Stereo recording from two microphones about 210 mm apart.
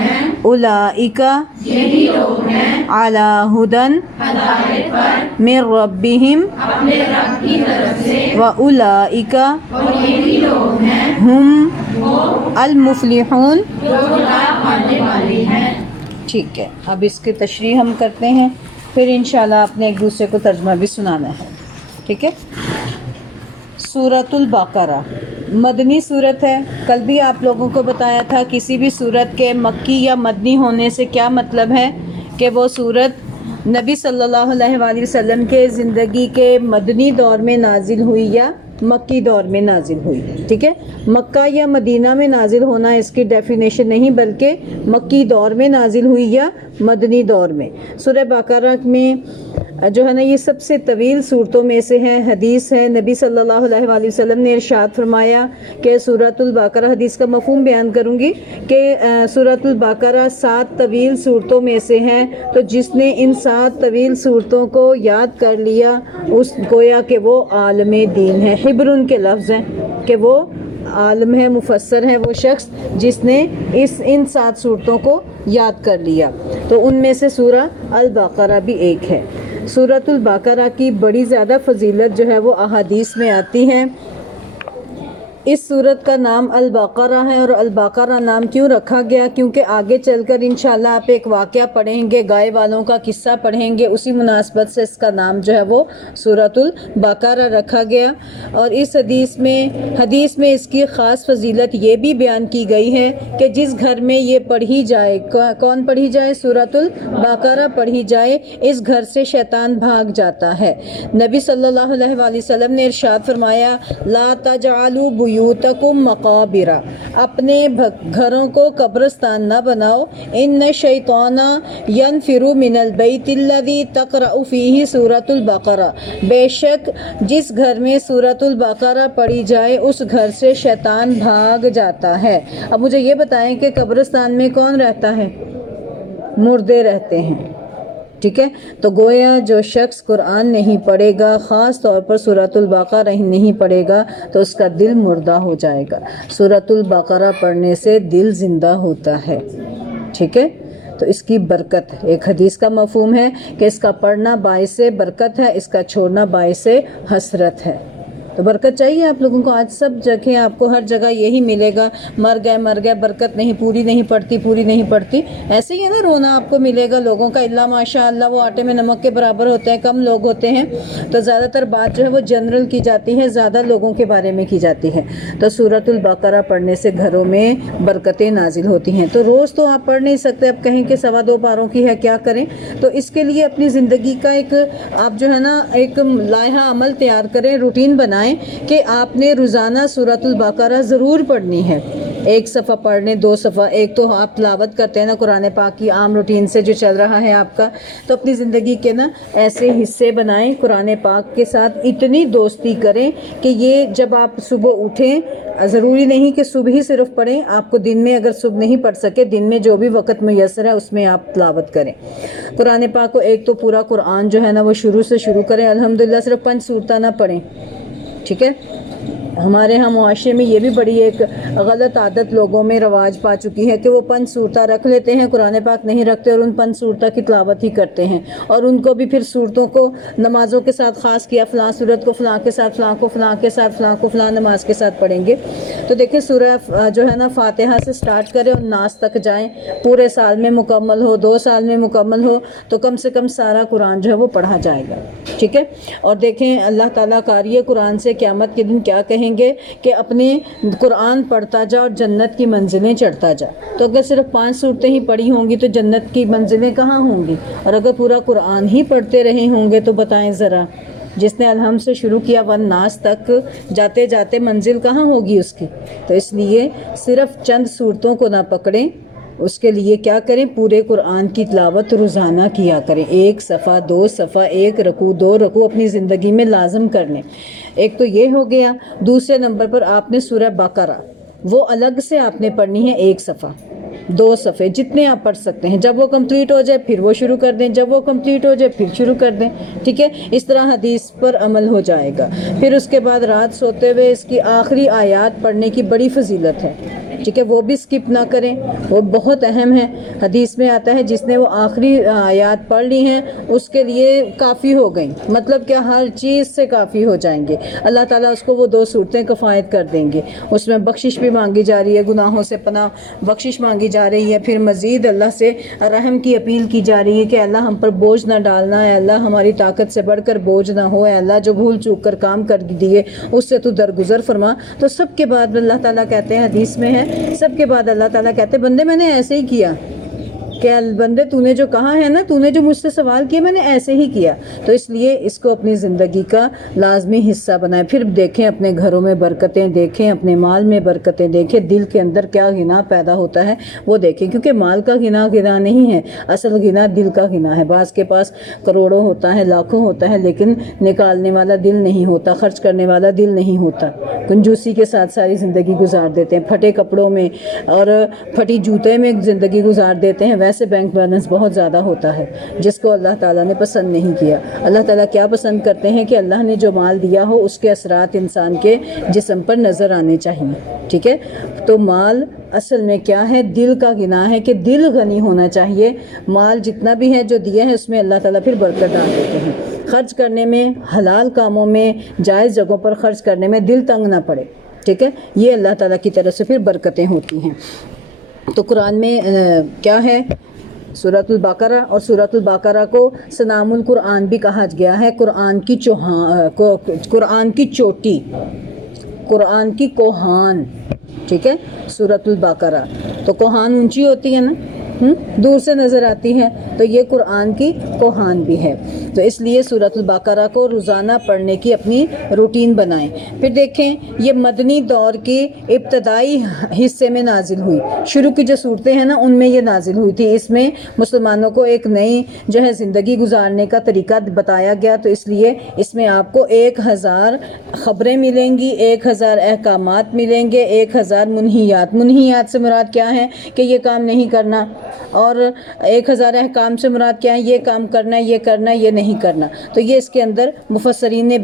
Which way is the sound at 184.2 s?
90° right.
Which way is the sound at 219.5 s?
85° right.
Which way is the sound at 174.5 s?
90° right.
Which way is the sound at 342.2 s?
45° right (ahead or behind).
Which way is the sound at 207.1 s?
65° right (ahead or behind).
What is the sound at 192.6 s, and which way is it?
A woman's voice, 65° right (ahead or behind).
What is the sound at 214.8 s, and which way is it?
A woman's voice, 45° right (ahead or behind).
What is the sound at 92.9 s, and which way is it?
A woman's voice, 90° right.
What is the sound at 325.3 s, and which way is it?
Speech, 90° right.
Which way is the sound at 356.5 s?
80° right.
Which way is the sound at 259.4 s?
75° right (ahead or behind).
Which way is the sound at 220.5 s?
55° right (ahead or behind).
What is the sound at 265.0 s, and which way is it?
A woman's voice, 45° right (ahead or behind).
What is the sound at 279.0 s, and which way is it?
A woman's voice, 90° right.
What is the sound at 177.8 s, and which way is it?
A woman's voice, 45° right (ahead or behind).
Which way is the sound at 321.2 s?
90° right.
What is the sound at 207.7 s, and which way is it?
A woman's voice, 40° right (ahead or behind).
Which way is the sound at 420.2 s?
90° right.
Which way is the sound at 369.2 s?
80° right.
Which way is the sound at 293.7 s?
90° right.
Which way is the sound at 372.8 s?
40° right (ahead or behind).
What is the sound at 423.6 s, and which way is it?
A woman's voice, 60° right (ahead or behind).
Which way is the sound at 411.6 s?
80° right.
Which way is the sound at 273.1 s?
90° right.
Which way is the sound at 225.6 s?
90° right.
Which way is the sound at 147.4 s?
65° right (ahead or behind).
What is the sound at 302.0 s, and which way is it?
A woman's voice, 90° right.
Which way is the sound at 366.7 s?
45° right (ahead or behind).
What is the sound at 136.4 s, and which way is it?
A man's voice, 65° right (ahead or behind).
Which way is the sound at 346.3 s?
85° right.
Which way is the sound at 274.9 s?
65° right (ahead or behind).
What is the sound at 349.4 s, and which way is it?
Speech, 45° right (ahead or behind).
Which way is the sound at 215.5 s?
90° right.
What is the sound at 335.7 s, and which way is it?
A woman's voice, 70° right (ahead or behind).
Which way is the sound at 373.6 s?
90° right.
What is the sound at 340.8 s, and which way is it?
A woman's voice, 70° right (ahead or behind).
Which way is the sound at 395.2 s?
90° right.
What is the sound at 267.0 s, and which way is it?
A woman's voice, 90° right.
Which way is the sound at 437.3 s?
45° right (ahead or behind).